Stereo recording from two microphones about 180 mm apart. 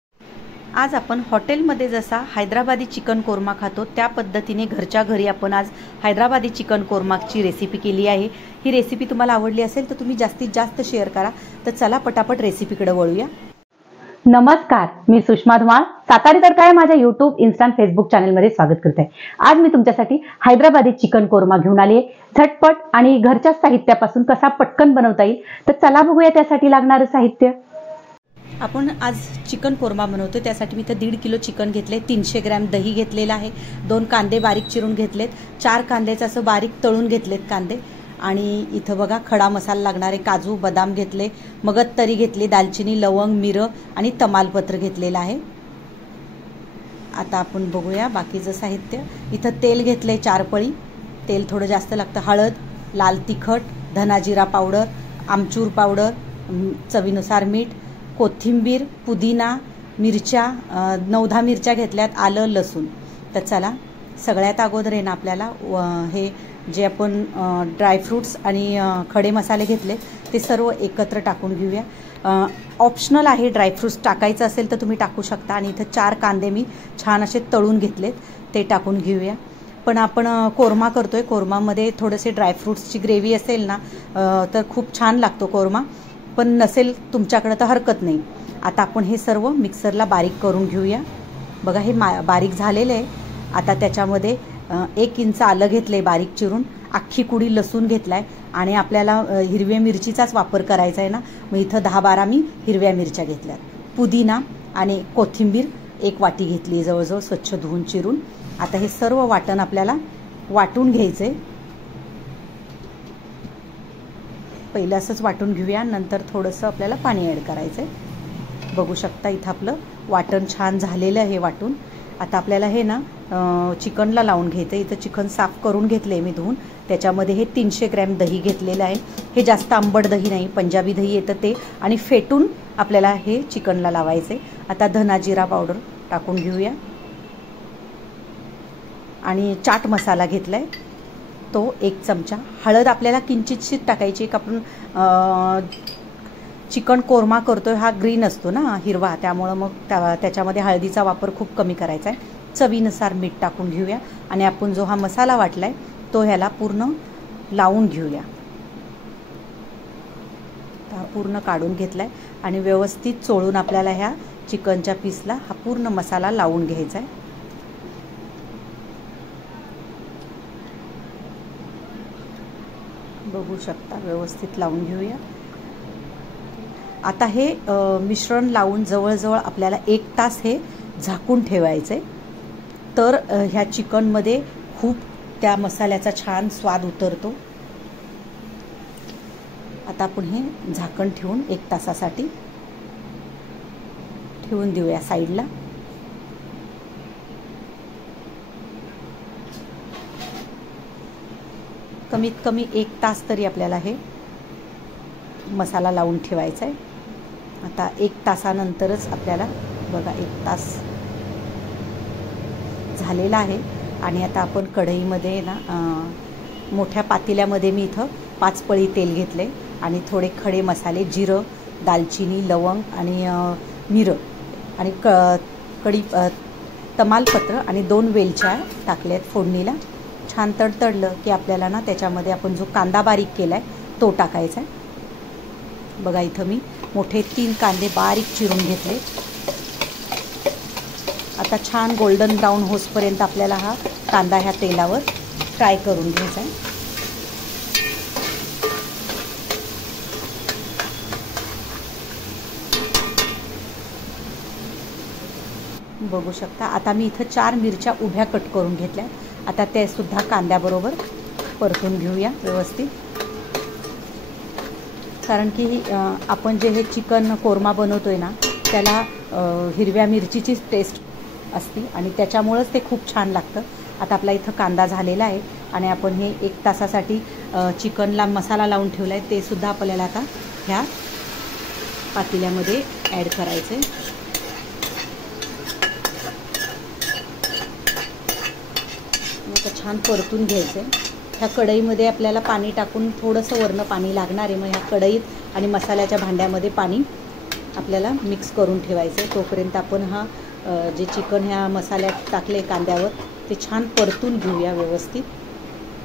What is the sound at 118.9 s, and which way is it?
A woman's voice, 10° left (ahead or behind).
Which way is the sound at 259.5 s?
5° left (ahead or behind).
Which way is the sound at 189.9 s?
10° left (ahead or behind).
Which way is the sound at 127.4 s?
Centre (ahead or behind).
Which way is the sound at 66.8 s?
10° left (ahead or behind).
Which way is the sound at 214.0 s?
10° left (ahead or behind).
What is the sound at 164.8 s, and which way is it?
A woman's voice, 5° left (ahead or behind).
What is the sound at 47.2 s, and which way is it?
A woman's voice, 10° left (ahead or behind).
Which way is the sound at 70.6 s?
10° left (ahead or behind).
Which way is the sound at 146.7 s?
5° left (ahead or behind).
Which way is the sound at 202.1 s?
5° left (ahead or behind).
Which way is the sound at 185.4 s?
5° left (ahead or behind).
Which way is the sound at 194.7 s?
15° left (ahead or behind).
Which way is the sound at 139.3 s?
5° left (ahead or behind).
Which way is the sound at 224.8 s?
15° left (ahead or behind).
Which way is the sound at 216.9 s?
5° left (ahead or behind).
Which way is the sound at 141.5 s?
5° left (ahead or behind).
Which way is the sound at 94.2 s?
10° left (ahead or behind).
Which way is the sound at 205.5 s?
10° left (ahead or behind).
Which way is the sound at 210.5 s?
15° left (ahead or behind).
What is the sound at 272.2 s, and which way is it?
A woman's voice, 10° left (ahead or behind).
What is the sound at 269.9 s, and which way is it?
A woman's voice, 10° left (ahead or behind).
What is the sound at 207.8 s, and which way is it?
A woman's voice, 10° left (ahead or behind).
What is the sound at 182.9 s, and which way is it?
A woman's voice, 5° left (ahead or behind).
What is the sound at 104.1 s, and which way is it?
A woman's voice, 15° left (ahead or behind).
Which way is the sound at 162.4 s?
5° left (ahead or behind).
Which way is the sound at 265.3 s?
15° left (ahead or behind).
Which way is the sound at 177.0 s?
10° left (ahead or behind).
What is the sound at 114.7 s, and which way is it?
A woman's voice, 15° left (ahead or behind).